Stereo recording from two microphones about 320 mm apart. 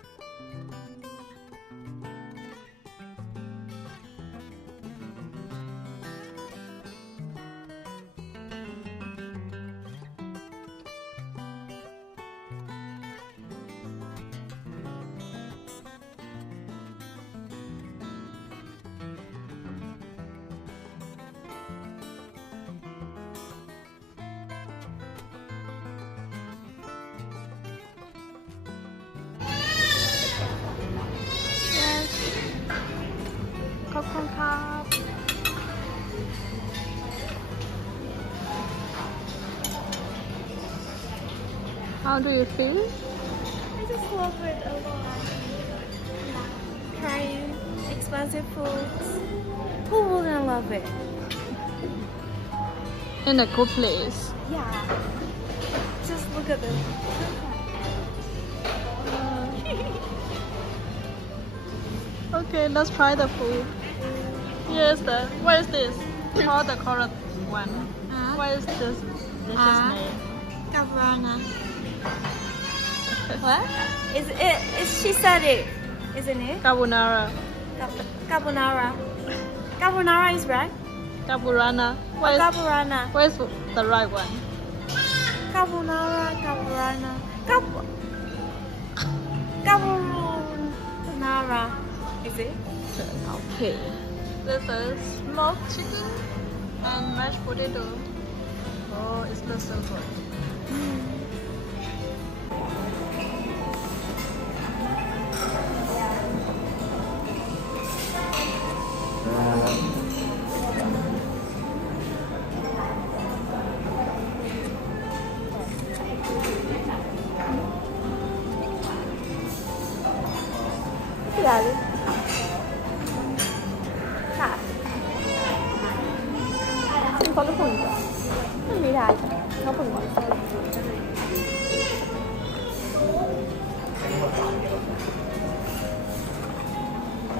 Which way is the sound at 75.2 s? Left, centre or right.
Centre.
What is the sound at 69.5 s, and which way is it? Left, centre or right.
Speech, right.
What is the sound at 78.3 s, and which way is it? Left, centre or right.
A woman's voice, centre.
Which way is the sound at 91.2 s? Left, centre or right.
Centre.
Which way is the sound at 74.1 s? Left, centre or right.
Centre.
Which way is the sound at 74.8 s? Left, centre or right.
Centre.